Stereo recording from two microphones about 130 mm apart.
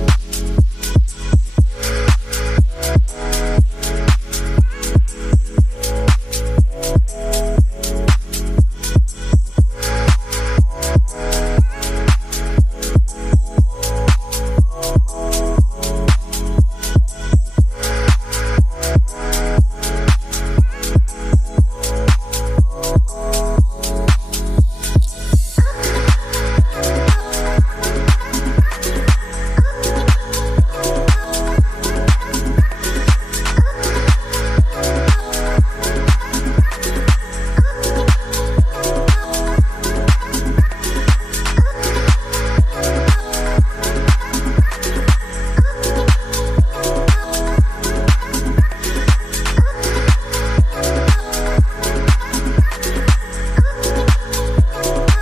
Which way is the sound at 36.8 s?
Centre (ahead or behind).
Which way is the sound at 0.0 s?
Centre (ahead or behind).